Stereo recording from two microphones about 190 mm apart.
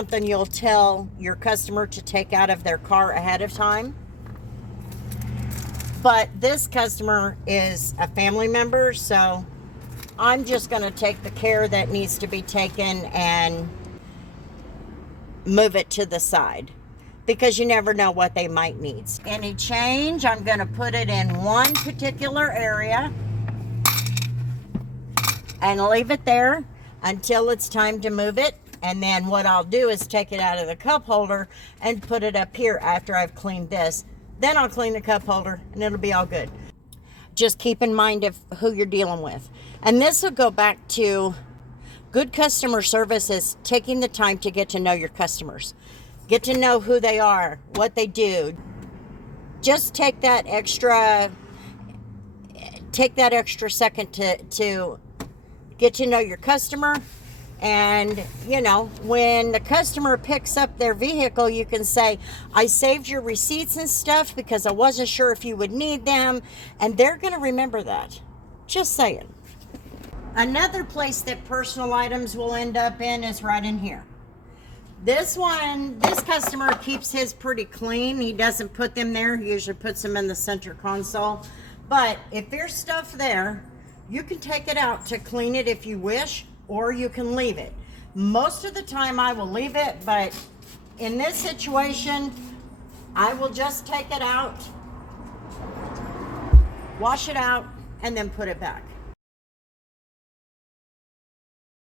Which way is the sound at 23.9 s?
15° right (ahead or behind).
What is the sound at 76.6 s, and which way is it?
Speech, 5° left (ahead or behind).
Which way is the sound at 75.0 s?
15° left (ahead or behind).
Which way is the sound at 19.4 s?
10° left (ahead or behind).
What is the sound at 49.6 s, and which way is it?
Speech, 25° left (ahead or behind).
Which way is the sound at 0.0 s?
40° left (ahead or behind).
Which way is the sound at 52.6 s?
25° left (ahead or behind).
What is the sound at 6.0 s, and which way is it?
Speech, 20° left (ahead or behind).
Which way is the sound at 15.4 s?
35° left (ahead or behind).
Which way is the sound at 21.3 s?
20° left (ahead or behind).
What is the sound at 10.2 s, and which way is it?
Speech, 25° left (ahead or behind).